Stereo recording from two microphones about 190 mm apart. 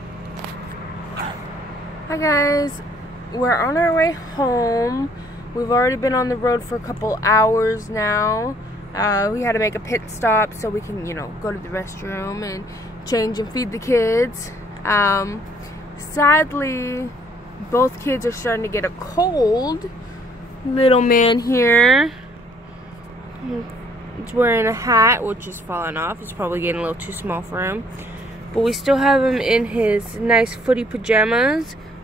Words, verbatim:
Hi guys, we're on our way home. We've already been on the road for a couple hours now. Uh, we had to make a pit stop so we can, you know, go to the restroom and change and feed the kids. Um, sadly, both kids are starting to get a cold. Little man here, he's wearing a hat, which is falling off. He's probably getting a little too small for him. But we still have him in his nice footy pajamas.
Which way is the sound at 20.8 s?
30° left (ahead or behind).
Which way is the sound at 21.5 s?
15° left (ahead or behind).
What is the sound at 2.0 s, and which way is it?
Speech, 15° left (ahead or behind).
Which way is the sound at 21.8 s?
Centre (ahead or behind).